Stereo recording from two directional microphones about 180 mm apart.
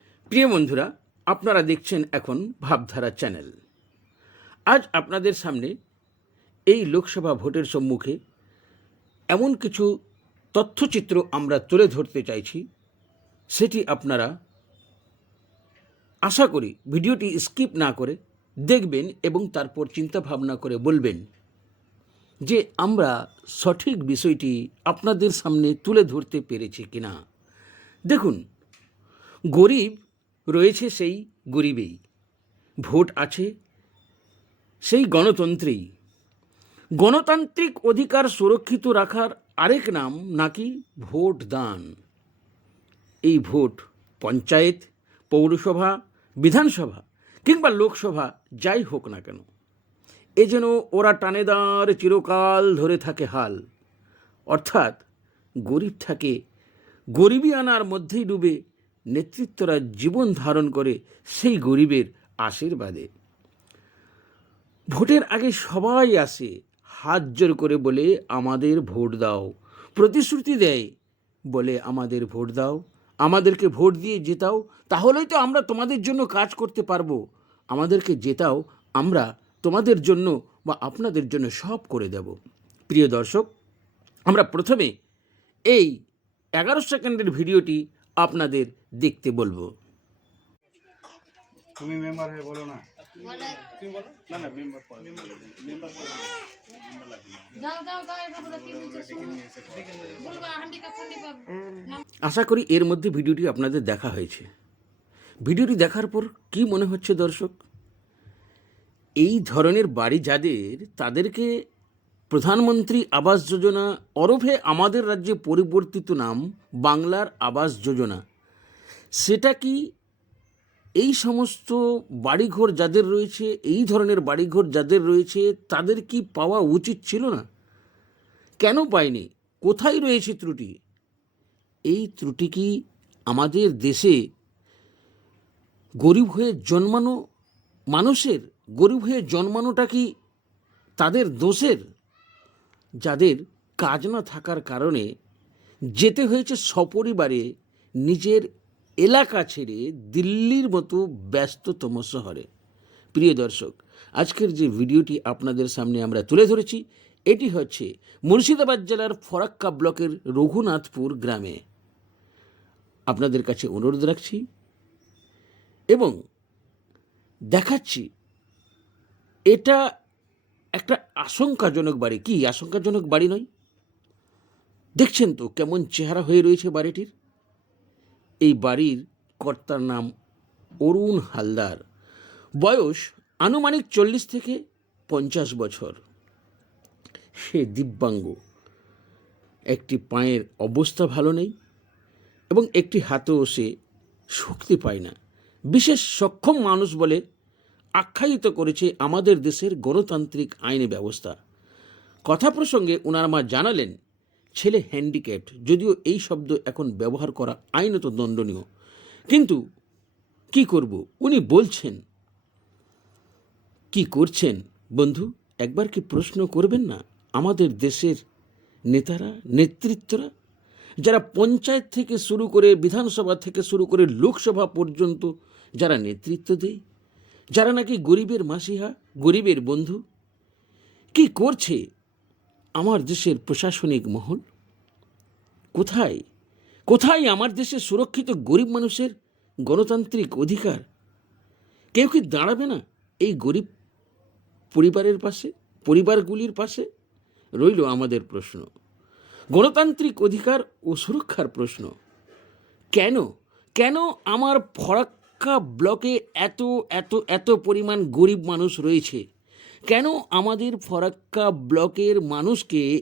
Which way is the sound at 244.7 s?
30° right (ahead or behind).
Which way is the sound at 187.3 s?
10° right (ahead or behind).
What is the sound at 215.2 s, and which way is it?
Speech, 25° right (ahead or behind).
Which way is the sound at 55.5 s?
15° right (ahead or behind).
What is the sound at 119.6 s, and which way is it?
Speech, 15° right (ahead or behind).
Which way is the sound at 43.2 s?
10° right (ahead or behind).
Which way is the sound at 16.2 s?
10° right (ahead or behind).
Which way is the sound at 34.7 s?
10° right (ahead or behind).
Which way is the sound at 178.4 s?
25° right (ahead or behind).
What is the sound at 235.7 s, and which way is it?
Speech, 30° right (ahead or behind).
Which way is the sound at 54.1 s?
15° right (ahead or behind).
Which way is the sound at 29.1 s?
10° right (ahead or behind).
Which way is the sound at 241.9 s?
30° right (ahead or behind).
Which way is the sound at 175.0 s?
30° right (ahead or behind).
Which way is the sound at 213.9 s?
25° right (ahead or behind).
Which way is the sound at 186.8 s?
25° right (ahead or behind).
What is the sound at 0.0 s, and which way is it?
Speech, 10° right (ahead or behind).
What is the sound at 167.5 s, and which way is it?
Speech, 25° right (ahead or behind).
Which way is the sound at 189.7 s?
30° right (ahead or behind).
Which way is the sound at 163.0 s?
25° right (ahead or behind).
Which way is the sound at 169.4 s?
25° right (ahead or behind).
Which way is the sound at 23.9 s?
5° right (ahead or behind).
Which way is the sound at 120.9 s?
20° right (ahead or behind).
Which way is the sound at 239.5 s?
25° right (ahead or behind).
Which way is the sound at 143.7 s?
25° right (ahead or behind).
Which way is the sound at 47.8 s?
10° right (ahead or behind).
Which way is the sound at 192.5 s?
30° right (ahead or behind).